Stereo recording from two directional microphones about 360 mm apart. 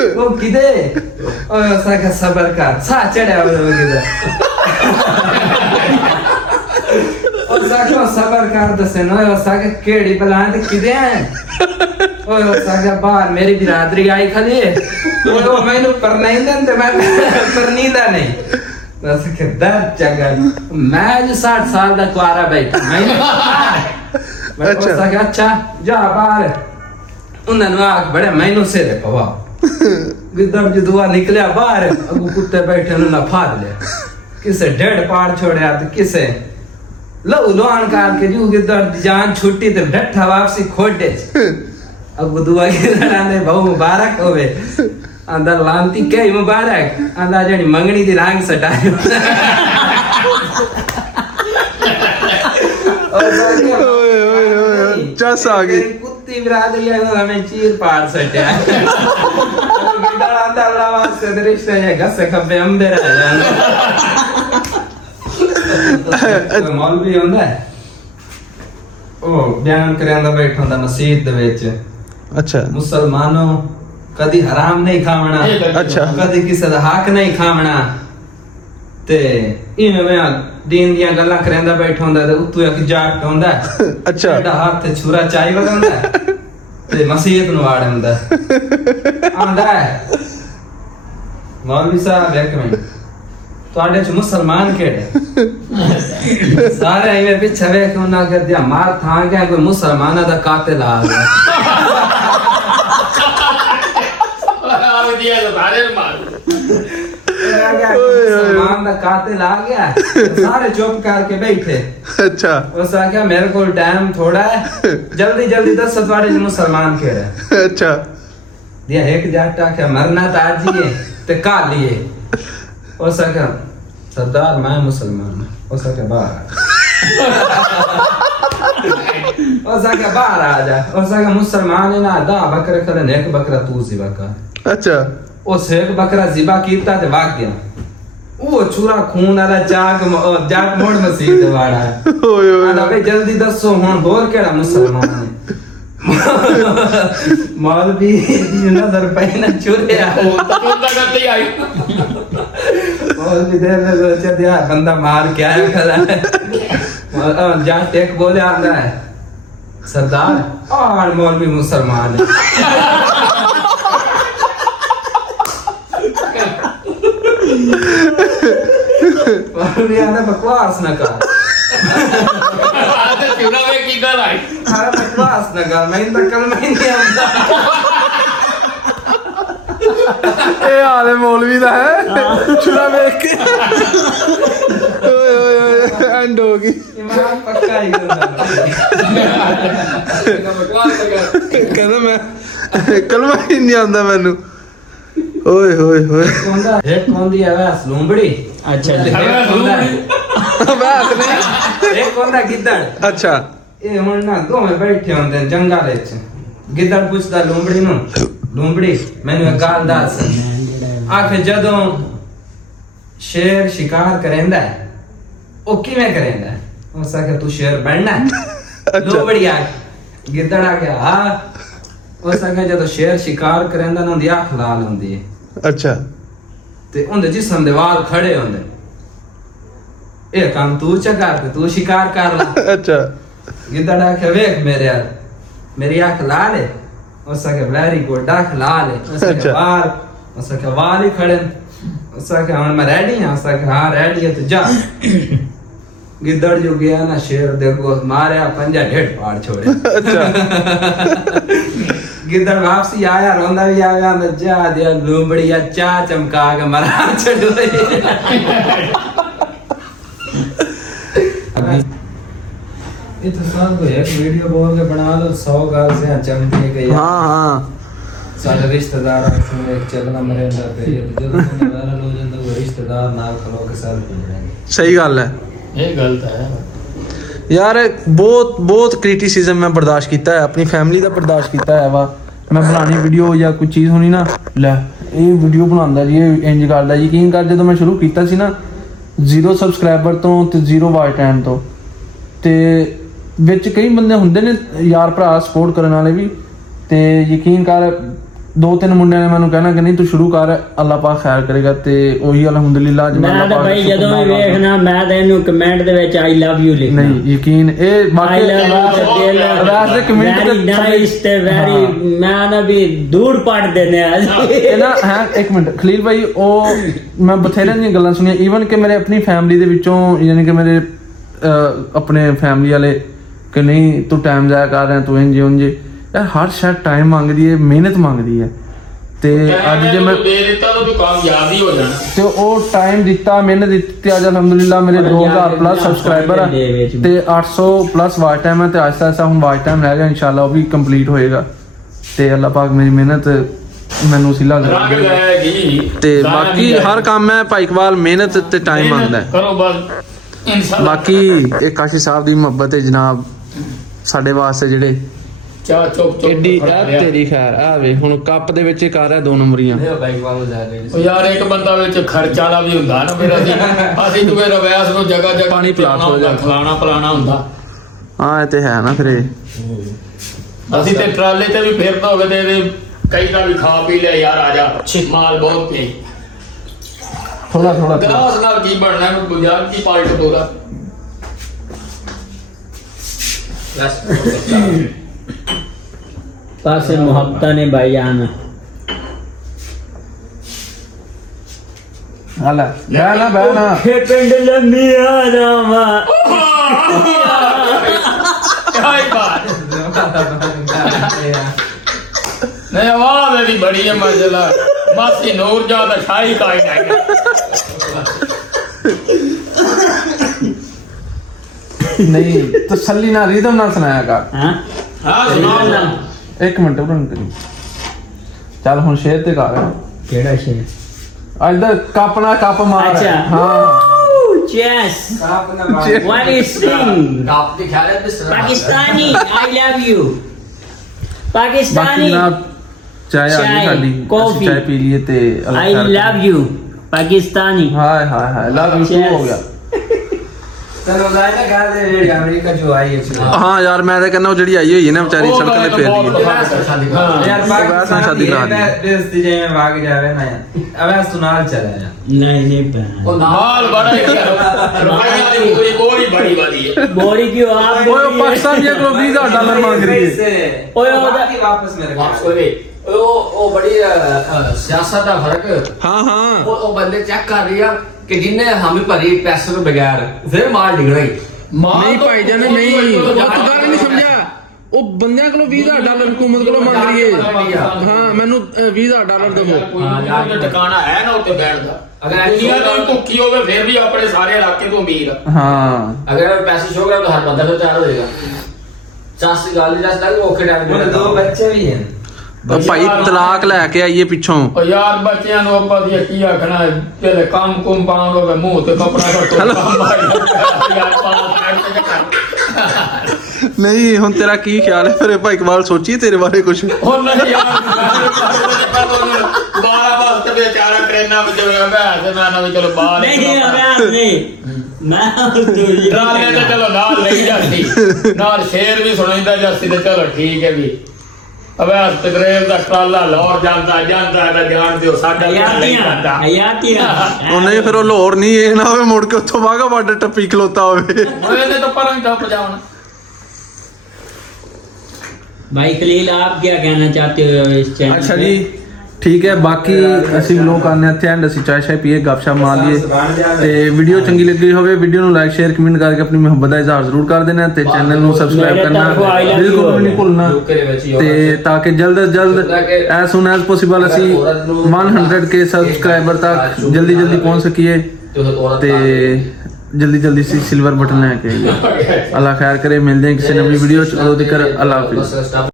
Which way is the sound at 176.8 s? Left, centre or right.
Centre.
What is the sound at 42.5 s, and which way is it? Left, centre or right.
Speech, centre.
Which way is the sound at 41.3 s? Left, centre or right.
Centre.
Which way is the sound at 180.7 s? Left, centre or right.
Centre.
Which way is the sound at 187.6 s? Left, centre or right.
Centre.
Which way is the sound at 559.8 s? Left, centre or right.
Centre.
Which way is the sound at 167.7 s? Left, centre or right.
Centre.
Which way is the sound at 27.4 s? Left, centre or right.
Centre.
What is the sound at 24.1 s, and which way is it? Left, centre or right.
A woman's voice, centre.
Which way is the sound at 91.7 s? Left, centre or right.
Centre.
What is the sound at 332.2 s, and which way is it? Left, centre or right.
A man's voice, centre.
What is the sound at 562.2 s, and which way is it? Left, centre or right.
Mantra, centre.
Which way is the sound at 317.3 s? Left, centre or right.
Centre.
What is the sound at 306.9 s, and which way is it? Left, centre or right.
A man's voice, centre.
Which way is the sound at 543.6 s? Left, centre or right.
Centre.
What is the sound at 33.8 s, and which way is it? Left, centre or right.
Speech, centre.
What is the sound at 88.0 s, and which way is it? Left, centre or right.
A man's voice, centre.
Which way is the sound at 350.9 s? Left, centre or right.
Centre.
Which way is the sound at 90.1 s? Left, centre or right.
Centre.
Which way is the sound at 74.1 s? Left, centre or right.
Centre.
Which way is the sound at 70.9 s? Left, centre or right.
Centre.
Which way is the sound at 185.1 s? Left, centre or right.
Centre.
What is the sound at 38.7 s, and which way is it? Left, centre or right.
Speech, centre.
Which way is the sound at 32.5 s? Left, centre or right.
Centre.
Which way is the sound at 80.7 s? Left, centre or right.
Centre.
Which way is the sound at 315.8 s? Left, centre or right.
Centre.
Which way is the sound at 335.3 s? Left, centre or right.
Centre.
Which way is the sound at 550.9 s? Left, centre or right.
Centre.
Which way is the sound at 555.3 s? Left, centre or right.
Centre.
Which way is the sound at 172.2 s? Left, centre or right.
Centre.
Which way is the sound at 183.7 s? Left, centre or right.
Centre.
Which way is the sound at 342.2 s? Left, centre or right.
Centre.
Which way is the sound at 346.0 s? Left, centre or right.
Centre.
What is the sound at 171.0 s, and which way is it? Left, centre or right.
Laughter, centre.